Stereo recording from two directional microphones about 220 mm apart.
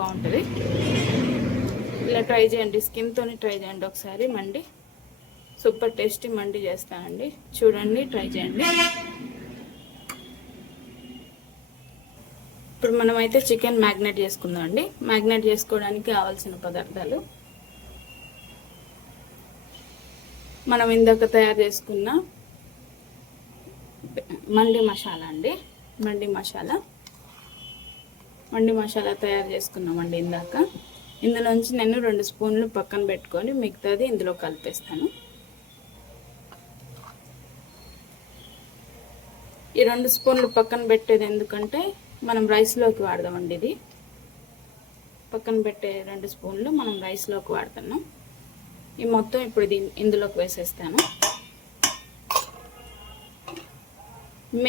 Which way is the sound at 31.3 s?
45° left (ahead or behind).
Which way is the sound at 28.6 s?
45° left (ahead or behind).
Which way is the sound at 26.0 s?
45° left (ahead or behind).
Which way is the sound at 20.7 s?
45° left (ahead or behind).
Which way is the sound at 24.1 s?
50° left (ahead or behind).